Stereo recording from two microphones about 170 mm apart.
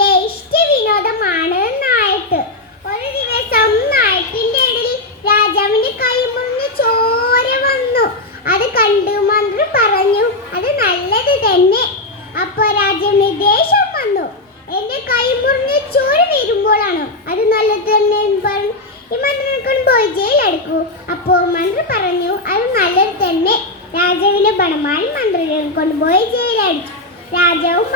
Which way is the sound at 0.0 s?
65° left (ahead or behind).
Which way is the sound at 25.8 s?
65° left (ahead or behind).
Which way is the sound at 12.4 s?
65° left (ahead or behind).